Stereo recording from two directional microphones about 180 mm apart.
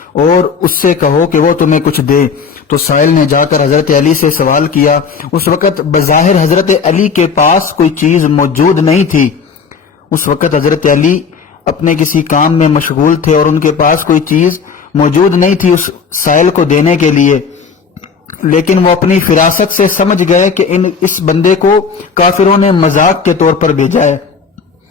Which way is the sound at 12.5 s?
45° left (ahead or behind).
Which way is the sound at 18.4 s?
45° left (ahead or behind).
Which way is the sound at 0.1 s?
50° left (ahead or behind).